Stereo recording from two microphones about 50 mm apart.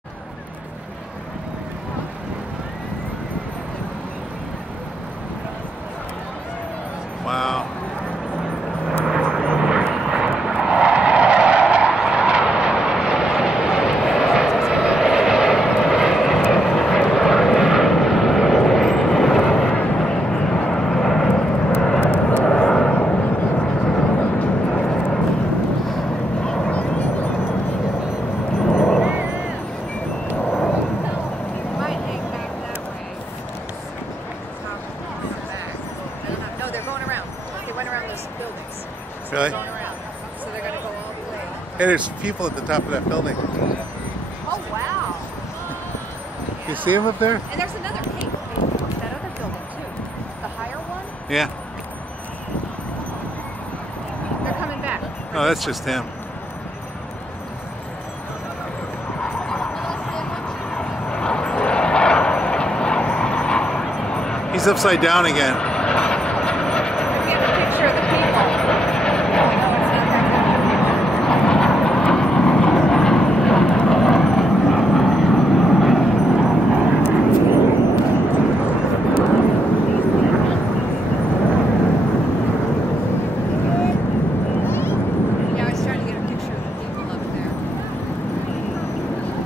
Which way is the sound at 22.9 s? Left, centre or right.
Centre.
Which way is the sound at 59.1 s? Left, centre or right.
Centre.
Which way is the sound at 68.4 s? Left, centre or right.
Centre.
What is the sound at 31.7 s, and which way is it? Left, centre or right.
Vehicle, centre.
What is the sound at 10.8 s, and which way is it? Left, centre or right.
Vehicle, right.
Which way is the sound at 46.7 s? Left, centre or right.
Right.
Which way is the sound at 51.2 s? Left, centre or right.
Centre.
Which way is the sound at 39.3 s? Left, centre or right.
Right.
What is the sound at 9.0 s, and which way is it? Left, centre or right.
Vehicle, centre.